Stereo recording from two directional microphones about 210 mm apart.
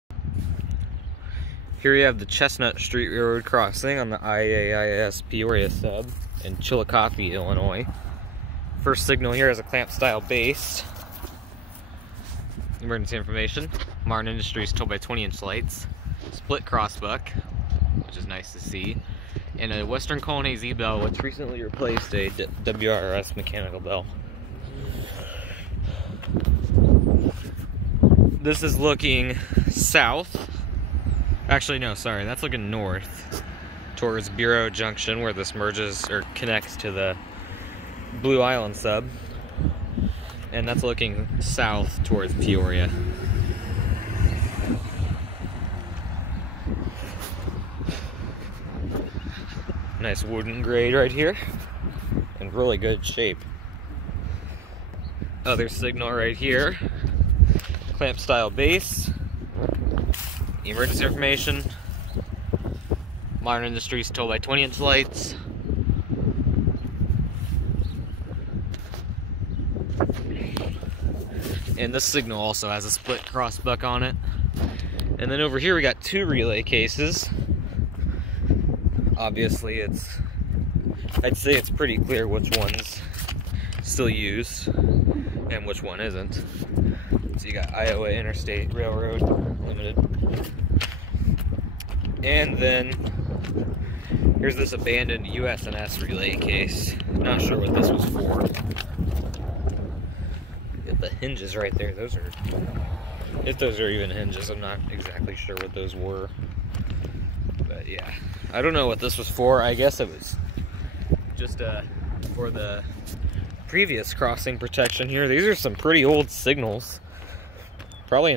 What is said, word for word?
Here we have the Chestnut Street Railroad crossing on the I A I S Peoria sub in Chillicothe, Illinois. First signal here is a clamp style base. Emergency information. Martin Industries tow by twenty inch lights. Split crossbuck, which is nice to see. And a Western Cone A Z bell, which recently replaced a W R S mechanical bell. This is looking south. Actually, no, sorry, that's looking north towards Bureau Junction, where this merges or connects to the Blue Island sub. And that's looking south towards Peoria. Nice wooden grade right here, in really good shape. Other signal right here, clamp style base. Emergency information. Martin Industries tow by twenty inch lights. And this signal also has a split crossbuck on it. And then over here we got two relay cases. Obviously it's, I'd say it's pretty clear which one's still used and which one isn't. So you got Iowa Interstate Railroad Limited. And then here's this abandoned U S N S relay case. Not sure what this was for. Get the hinges right there. Those are, if those are even hinges, I'm not exactly sure what those were. But yeah, I don't know what this was for. I guess it was just uh, for the previous crossing protection here. These are some pretty old signals. Probably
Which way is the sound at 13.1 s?
5° right (ahead or behind).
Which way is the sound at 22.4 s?
20° right (ahead or behind).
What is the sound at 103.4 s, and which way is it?
Speech, 25° right (ahead or behind).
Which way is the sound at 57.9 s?
5° right (ahead or behind).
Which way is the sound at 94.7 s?
5° right (ahead or behind).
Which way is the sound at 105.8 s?
25° right (ahead or behind).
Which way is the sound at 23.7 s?
20° right (ahead or behind).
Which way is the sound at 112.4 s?
15° right (ahead or behind).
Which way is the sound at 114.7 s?
35° right (ahead or behind).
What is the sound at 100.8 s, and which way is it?
Speech, 5° right (ahead or behind).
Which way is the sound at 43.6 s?
40° right (ahead or behind).